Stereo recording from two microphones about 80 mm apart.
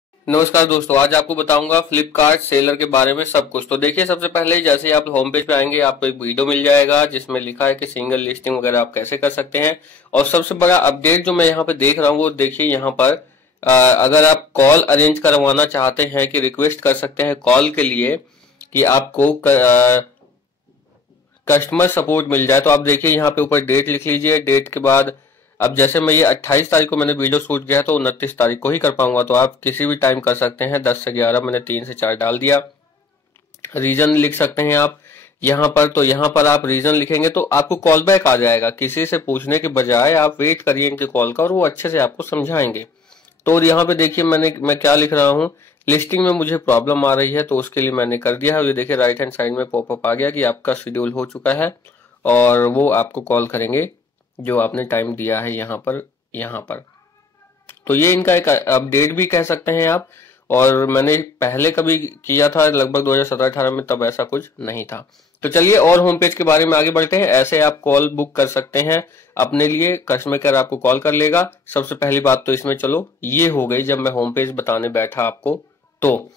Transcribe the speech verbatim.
नमस्कार दोस्तों, आज आपको बताऊंगा फ्लिपकार्ट सेलर के बारे में सब कुछ। तो देखिए, सबसे पहले जैसे ही आप होम पेज पे आएंगे आपको एक वीडियो मिल जाएगा जिसमें लिखा है कि सिंगल लिस्टिंग वगैरह आप कैसे कर सकते हैं। और सबसे बड़ा अपडेट जो मैं यहाँ पे देख रहा हूँ वो देखिए, यहाँ पर आ, अगर आप कॉल अरेंज करवाना चाहते हैं कि रिक्वेस्ट कर सकते हैं कॉल के लिए कि आपको कस्टमर सपोर्ट मिल जाए। तो आप देखिए यहाँ पे ऊपर डेट लिख लीजिए। डेट के बाद अब जैसे मैं ये अट्ठाईस तारीख को मैंने वीडियो शूट किया तो उनतीस तारीख को ही कर पाऊंगा, तो आप किसी भी टाइम कर सकते हैं। दस से ग्यारह मैंने तीन से चार डाल दिया। रीजन लिख सकते हैं आप यहाँ पर। तो यहाँ पर आप रीजन लिखेंगे तो आपको कॉल बैक आ जाएगा। किसी से पूछने के बजाय आप वेट करिए इनके कॉल का और वो अच्छे से आपको समझाएंगे। तो यहाँ पे देखिए मैंने मैं क्या लिख रहा हूँ, लिस्टिंग में मुझे प्रॉब्लम आ रही है तो उसके लिए मैंने कर दिया है। ये देखिए राइट हैंड साइड में पॉपअप आ गया कि आपका शेड्यूल हो चुका है और वो आपको कॉल करेंगे जो आपने टाइम दिया है यहाँ पर यहाँ पर तो ये इनका एक अपडेट भी कह सकते हैं आप। और मैंने पहले कभी किया था लगभग दो हज़ार सत्रह अठारह में, तब ऐसा कुछ नहीं था। तो चलिए और होम पेज के बारे में आगे बढ़ते हैं। ऐसे आप कॉल बुक कर सकते हैं अपने लिए, कस्टमर केयर आपको कॉल कर लेगा। सबसे पहली बात तो इसमें चलो ये हो गई जब मैं होम पेज बताने बैठा आपको। तो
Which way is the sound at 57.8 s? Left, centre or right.
Left.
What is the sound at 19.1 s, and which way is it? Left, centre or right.
Speech, left.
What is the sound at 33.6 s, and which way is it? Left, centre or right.
Speech, left.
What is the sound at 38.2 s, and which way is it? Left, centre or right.
Speech, left.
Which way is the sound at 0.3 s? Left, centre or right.
Left.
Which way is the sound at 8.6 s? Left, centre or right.
Left.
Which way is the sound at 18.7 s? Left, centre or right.
Left.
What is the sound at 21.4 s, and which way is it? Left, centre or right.
A man's voice, left.